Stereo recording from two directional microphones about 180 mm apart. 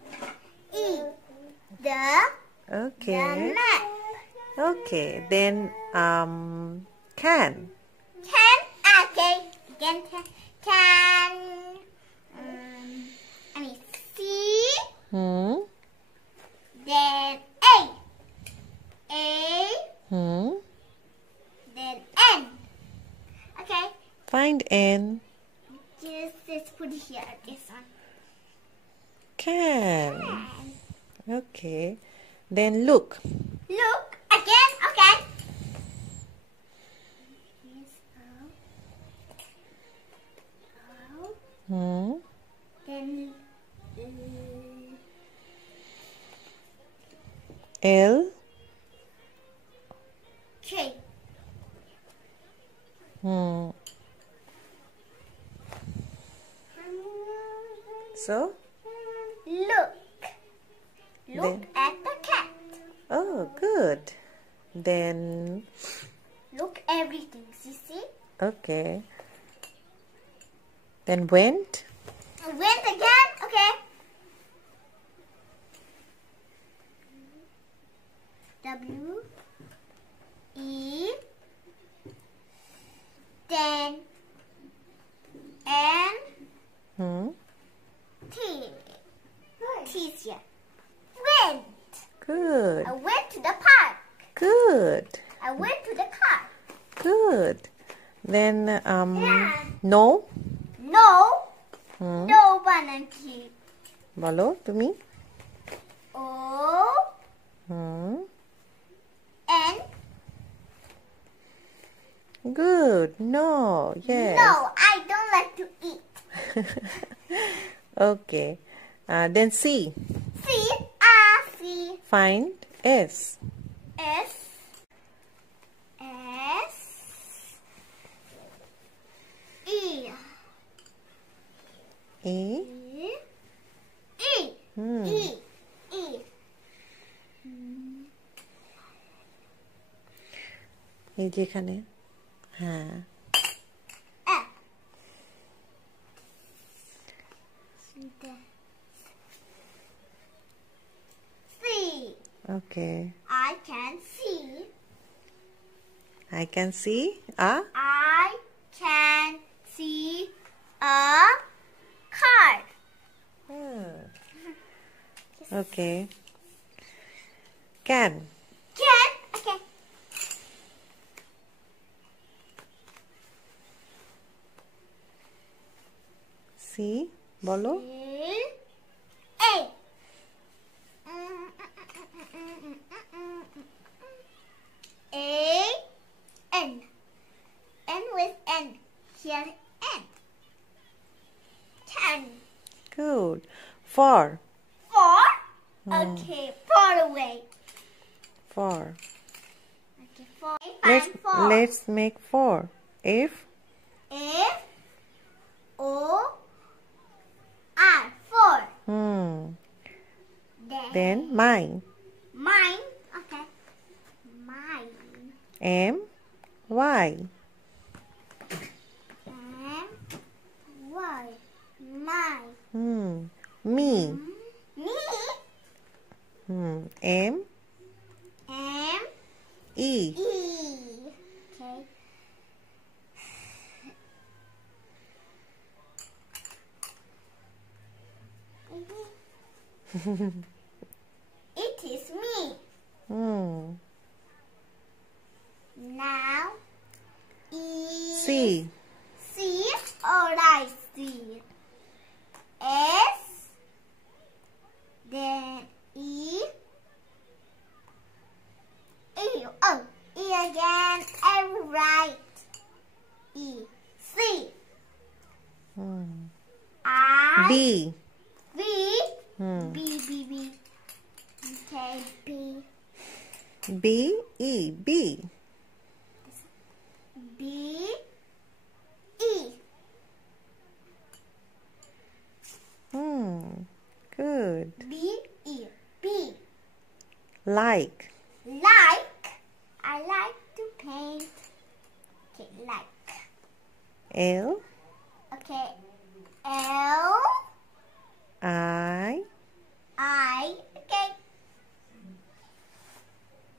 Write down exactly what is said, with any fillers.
E. The. Okay. The map. Okay. Then um can. Can. Okay. Again can. Um. I mean C. Hmm. Then A. A. Hmm. Then N. Okay. Find N. Just let's put it here. This one. Can. Can. Okay. Then look. Look again. Okay. Hmm. Then L. K. Hmm. So? Look. Look then, at the cat. Oh, good. Then. Look everything. You see? Okay. Then went. Went again. Okay. W. E. Then N. Hmm. T. T is here. Went. Good. I went to the park. Good. I went to the car. Good. Then um. Yeah. No. No. Hmm. No banana. Bolo to me. O. Hmm. N. Good. No. Yes. No, I don't like to eat. Okay. Uh, then C. C. Ah, C. Find S. S. S. E. E. E. E. Hmm. E. E. এই যেখানে হ্যাঁ see. Okay. I can see. I can see a. I can see a car. Hmm. Okay. Can. Can. Okay. C বলো Here and ten. Good. Far. Far? Mm. Okay, far away. Far. Okay, far. Let's far. Let's make four. F. F. O. R. Four. Hmm. Then, then mine. Mine. Okay. Mine. M. Y. My. Hmm. Me. Me. Hmm. M. M. E. E. Okay. It is me. Hmm. Now. E. C. C. Alright. C. S, then E, E, oh, E again, and right, E, C, hmm. I, B, V, hmm. B, B, B, okay, B, B, E, B, B, E. Hmm. Good. B E B. Like. Like. I like to paint. Okay, like. L. Okay. L. I. I. Okay.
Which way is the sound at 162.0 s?
5° right (ahead or behind).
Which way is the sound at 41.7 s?
20° right (ahead or behind).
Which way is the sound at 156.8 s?
15° right (ahead or behind).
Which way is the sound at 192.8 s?
5° right (ahead or behind).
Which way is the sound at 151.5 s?
5° right (ahead or behind).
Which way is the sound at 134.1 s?
5° right (ahead or behind).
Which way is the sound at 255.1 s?
10° right (ahead or behind).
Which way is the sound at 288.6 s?
15° right (ahead or behind).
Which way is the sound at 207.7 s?
10° right (ahead or behind).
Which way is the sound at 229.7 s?
10° right (ahead or behind).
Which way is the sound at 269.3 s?
5° right (ahead or behind).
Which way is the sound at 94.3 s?
20° right (ahead or behind).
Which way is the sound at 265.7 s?
5° right (ahead or behind).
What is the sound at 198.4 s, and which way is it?
Speech, centre (ahead or behind).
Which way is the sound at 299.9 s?
10° right (ahead or behind).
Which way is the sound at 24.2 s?
30° right (ahead or behind).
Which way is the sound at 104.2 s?
20° right (ahead or behind).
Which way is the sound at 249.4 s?
10° right (ahead or behind).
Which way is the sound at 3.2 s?
5° right (ahead or behind).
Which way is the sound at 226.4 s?
10° right (ahead or behind).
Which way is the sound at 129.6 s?
5° right (ahead or behind).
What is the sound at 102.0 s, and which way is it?
A child's voice, 20° right (ahead or behind).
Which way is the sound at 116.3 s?
20° right (ahead or behind).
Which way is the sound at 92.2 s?
20° right (ahead or behind).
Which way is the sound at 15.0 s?
25° right (ahead or behind).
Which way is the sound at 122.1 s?
25° right (ahead or behind).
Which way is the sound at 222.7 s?
10° right (ahead or behind).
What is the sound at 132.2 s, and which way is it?
Speech, 15° right (ahead or behind).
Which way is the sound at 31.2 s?
30° right (ahead or behind).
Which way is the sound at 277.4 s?
10° right (ahead or behind).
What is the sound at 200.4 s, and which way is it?
A child's voice, 5° right (ahead or behind).